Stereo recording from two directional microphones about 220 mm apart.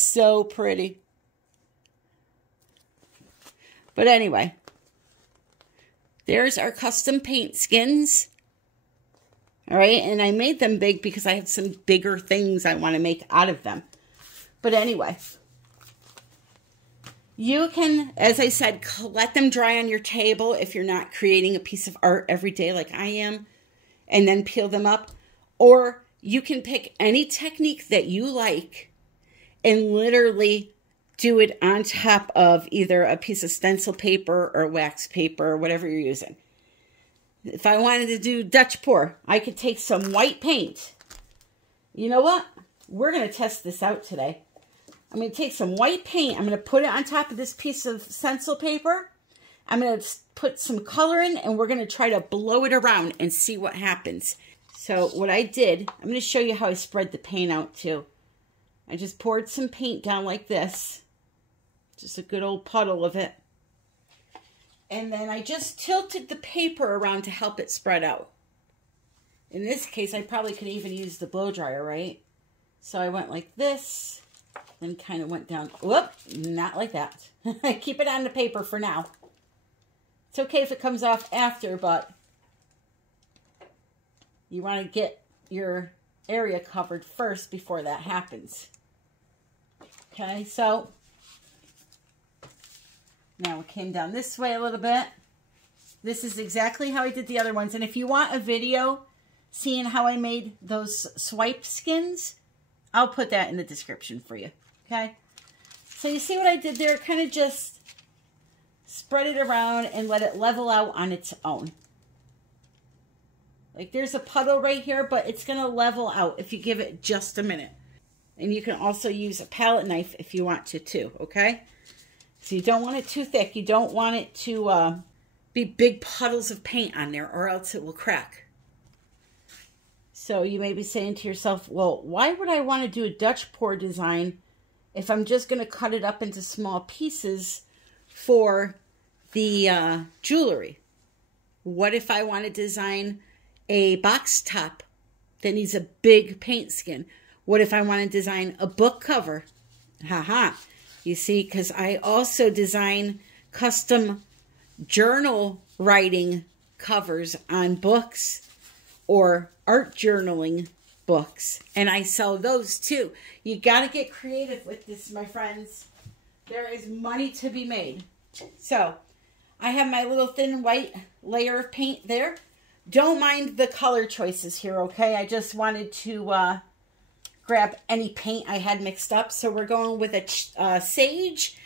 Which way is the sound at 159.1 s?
40° right (ahead or behind).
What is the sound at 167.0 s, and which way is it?
Speech, 50° right (ahead or behind).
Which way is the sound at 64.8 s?
30° right (ahead or behind).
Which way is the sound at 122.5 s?
30° right (ahead or behind).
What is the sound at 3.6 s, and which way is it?
Speech, 40° right (ahead or behind).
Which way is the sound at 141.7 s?
40° right (ahead or behind).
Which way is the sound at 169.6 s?
40° right (ahead or behind).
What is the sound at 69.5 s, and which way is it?
Speech, 45° right (ahead or behind).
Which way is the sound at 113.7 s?
30° right (ahead or behind).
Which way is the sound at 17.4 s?
20° right (ahead or behind).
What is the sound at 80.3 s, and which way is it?
Speech, 30° right (ahead or behind).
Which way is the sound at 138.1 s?
40° right (ahead or behind).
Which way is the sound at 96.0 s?
15° right (ahead or behind).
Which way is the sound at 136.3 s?
15° right (ahead or behind).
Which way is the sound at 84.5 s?
25° right (ahead or behind).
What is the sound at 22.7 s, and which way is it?
Speech, 45° right (ahead or behind).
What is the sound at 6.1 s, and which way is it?
A woman's voice, 40° right (ahead or behind).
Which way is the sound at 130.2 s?
25° right (ahead or behind).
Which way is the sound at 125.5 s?
55° right (ahead or behind).